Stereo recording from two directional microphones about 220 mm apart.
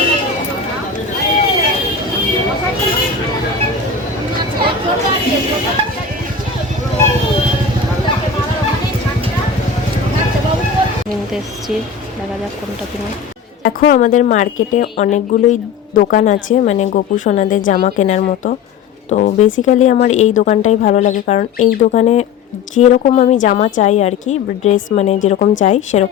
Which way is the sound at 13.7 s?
40° left (ahead or behind).